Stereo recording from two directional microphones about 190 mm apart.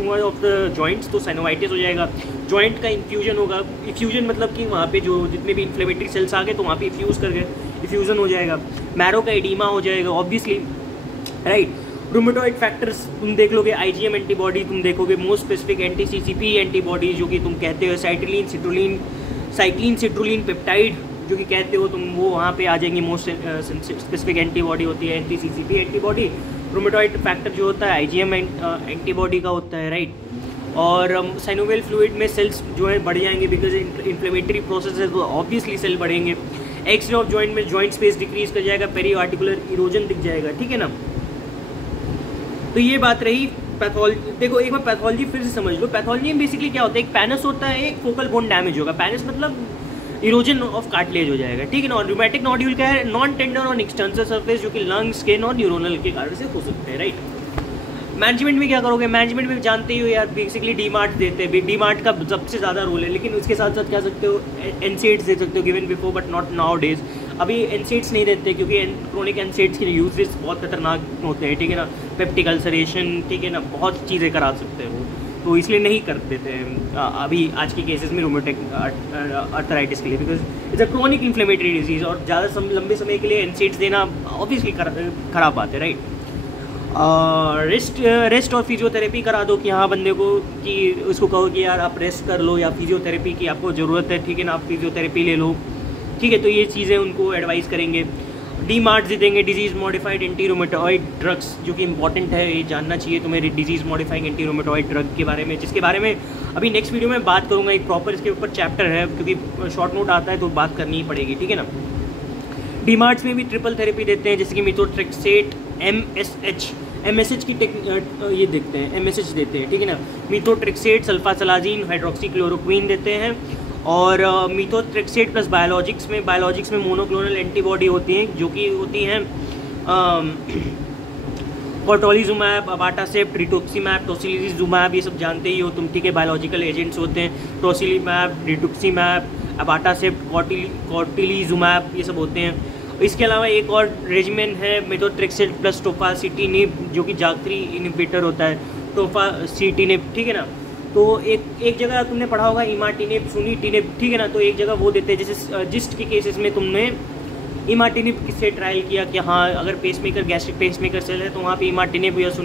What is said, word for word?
Of the joints, तो synovitis हो जाएगा, जॉइंट का इन्फ्यूजन होगा। इफ्यूजन मतलब कि वहाँ पे जो जितने भी इन्फ्लेमेटरी सेल्स आ गए तो वहाँ पे इफ्यूज़ कर गए, इफ्यूजन हो जाएगा। मैरो का एडीमा हो जाएगा ऑब्वियसली, राइट। रूमेटॉइड फैक्टर्स तुम देख लोगे, आईजीएम एंटीबॉडी तुम देखोगे, most specific anti CCP antibody जो कि तुम कहते हो, साइटिलीन सिट्रुलिन साइक्लिन सिट्रुलिन पेप्टाइड जो कि कहते हो तुम, वो वहाँ पे आ जाएंगी। मोस्ट स्पेसिफिक एंटीबॉडी होती है anti CCP antibody. Rheumatoid factor जो होता है आईजीएम एंटीबॉडी का होता है, राइट। और साइनोवियल फ्लूइड में सेल्स जो है बढ़ जाएंगे बिकॉज इन्फ्लेमेटरी प्रोसेस है, तो ऑब्वियसली सेल बढ़ेंगे। एक्सरे ऑफ जॉइंट में जॉइंट स्पेस डिक्रीज कर जाएगा, पेरी आर्टिकुलर इरोजन दिख जाएगा, ठीक है ना। तो ये बात रही पैथोलॉजी। देखो एक बार पैथोलॉजी फिर से समझ लो। पैथोलॉजी में बेसिकली क्या होता है, एक पैनस होता है, एक फोकल बोन डैमेज होगा। पैनस मतलब इरोजन ऑफ कार्टिलेज हो जाएगा, ठीक है ना। और रूमेटिक नोड्यूल क्या है, non tender on external surface जो कि लंग, स्किन और न्यूरोनल के कारण से हो सकते हैं, राइट। मैनेजमेंट में क्या करोगे, मैनेजमेंट में जानते ही हो यार, बेसिकली डीमार्ट देते हैं, डीमार्ट का सबसे ज़्यादा रोल है। लेकिन उसके साथ साथ क्या सकते हो, एनसेड्स दे सकते हो, given before but not now days. अभी एनसेड्स नहीं देते क्योंकि क्रोनिक एनसेड्स के यूजेस बहुत खतरनाक होते हैं, ठीक है ना। पेप्टिक अल्सरेशन, ठीक है ना, बहुत चीज़ें करा सकते हो, तो इसलिए नहीं कर देते हैं अभी आज के केसेस में रूमेटिक आर्थराइटिस के लिए, because it's a chronic inflammatory disease और ज़्यादा सम, लंबे समय के लिए एनसेड्स देना ऑब्वियसली खराब बात है, राइट। रेस्ट रेस्ट और फिजियोथेरेपी करा दो कि हाँ बंदे को, कि उसको कहो कि यार आप रेस्ट कर लो, या फिजियोथेरेपी की आपको ज़रूरत है, ठीक है ना, आप फिजियोथेरेपी ले लो, ठीक है। तो ये चीज़ें उनको एडवाइस करेंगे। डी मार्ट दे देंगे, disease modified anti rheumatoid drugs, जो कि इंपॉर्टेंट है, ये जानना चाहिए तुम्हें disease modifying anti rheumatoid drug के बारे में, जिसके बारे में अभी नेक्स्ट वीडियो में बात करूँगा। एक प्रॉपर इसके ऊपर चैप्टर है, क्योंकि शॉर्ट नोट आता है तो बात करनी ही पड़ेगी, ठीक है ना। डी मार्ट्स में भी ट्रिपल थेरेपी देते हैं, जैसे कि methotrexate, M S H M S H की टेक ये देखते हैं, एम एस एच देते हैं, ठीक है ना। मिथोट्रेक्सेट, सल्फासलाजीन, हाइड्रोक्सीक्लोरोक्वीन देते हैं। और मिथोट्रेक्सेट प्लस बायोलॉजिक्स में बायोलॉजिक्स में मोनोक्लोनल एंटीबॉडी होती हैं, जो कि होती हैं पोर्टोलिजुमैब, अबाटासेप्ट, रिटुक्सीमैब, टोसिलिजुमैब, ये सब जानते ही हो तुम, ठीक है। बायोलॉजिकल एजेंट्स होते हैं, टोसिलिमैब, रिटुक्सीमैब, अबाटासेप्ट, कोटिलिजुमैब, ये सब होते हैं। इसके अलावा एक और रेजिमेन है मिथोट्रेक्सेट प्लस टोफासिटिनिब, जो कि जाग थ्री इनहिबिटर होता है, टोफासिटिनिब, ठीक है ना। तो एक एक जगह तुमने पढ़ा होगा इमाटिनिब, सुनीटिनिब, ठीक है ना। तो एक जगह वो देते हैं, जैसे जिस्ट के केसेस में तुमने इमाटिनिब से ट्रायल किया कि हाँ अगर पेसमेकर, गैस्ट्रिक पेसमेकर सेल है तो वहाँ पे इमाटिनिब या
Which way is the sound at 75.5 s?
10° left (ahead or behind).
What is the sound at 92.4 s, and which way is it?
Speech, 25° right (ahead or behind).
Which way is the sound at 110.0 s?
15° right (ahead or behind).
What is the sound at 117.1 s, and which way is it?
Speech, 20° left (ahead or behind).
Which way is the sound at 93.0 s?
Centre (ahead or behind).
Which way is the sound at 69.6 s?
20° left (ahead or behind).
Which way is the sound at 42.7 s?
5° left (ahead or behind).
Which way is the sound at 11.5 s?
10° left (ahead or behind).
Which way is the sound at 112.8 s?
10° left (ahead or behind).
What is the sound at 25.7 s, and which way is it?
Speech, 15° left (ahead or behind).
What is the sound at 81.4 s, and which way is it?
Speech, 5° left (ahead or behind).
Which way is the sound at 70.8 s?
5° left (ahead or behind).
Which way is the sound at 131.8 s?
10° right (ahead or behind).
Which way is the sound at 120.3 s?
5° left (ahead or behind).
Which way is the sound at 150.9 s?
15° left (ahead or behind).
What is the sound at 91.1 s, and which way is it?
Speech, 10° right (ahead or behind).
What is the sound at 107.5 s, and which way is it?
Speech, 20° right (ahead or behind).